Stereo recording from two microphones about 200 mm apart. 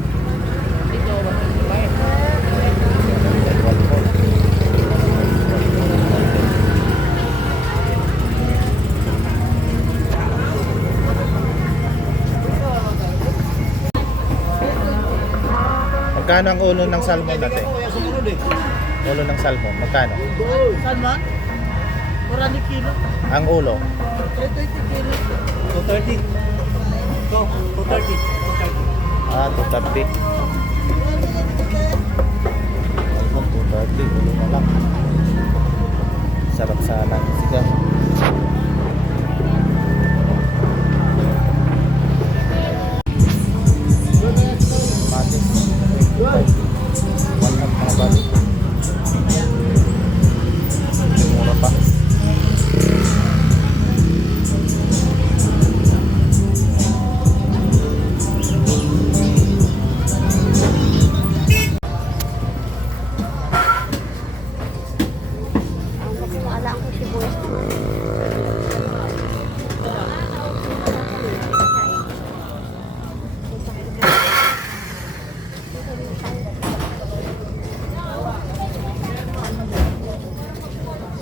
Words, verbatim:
Magkano ang ulo ng salmon natin? Ulo ng salmon, magkano? Salmon? four hundred kilo. Ang ulo? two thirty kilo. two thirty. two thirty. Ah, two thirty. Salmon, two thirty. Ulo na lang. Sarap sana. Sige. Mura pa.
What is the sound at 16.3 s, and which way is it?
Speech, 55° left (ahead or behind).